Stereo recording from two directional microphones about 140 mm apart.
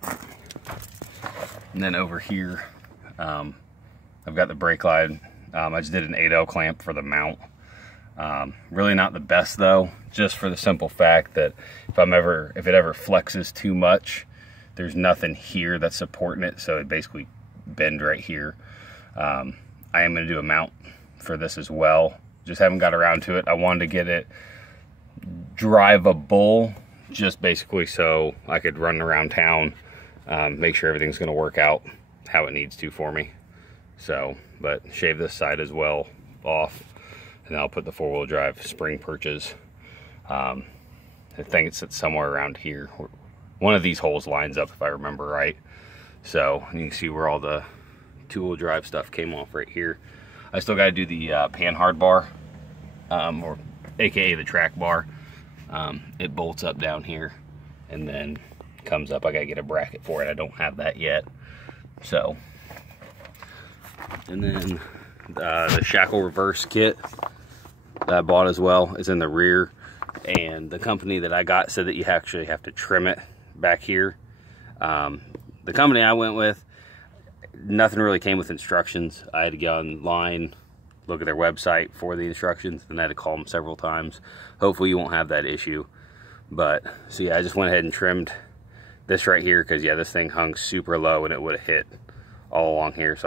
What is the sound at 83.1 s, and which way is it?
Speech, 50° left (ahead or behind).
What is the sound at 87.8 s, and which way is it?
Speech, 15° left (ahead or behind).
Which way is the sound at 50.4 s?
15° left (ahead or behind).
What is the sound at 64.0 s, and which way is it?
Walk, 30° left (ahead or behind).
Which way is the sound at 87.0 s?
50° left (ahead or behind).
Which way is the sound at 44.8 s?
10° left (ahead or behind).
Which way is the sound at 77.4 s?
35° left (ahead or behind).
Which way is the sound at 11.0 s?
20° left (ahead or behind).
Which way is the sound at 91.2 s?
25° left (ahead or behind).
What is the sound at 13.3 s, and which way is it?
Speech, 30° left (ahead or behind).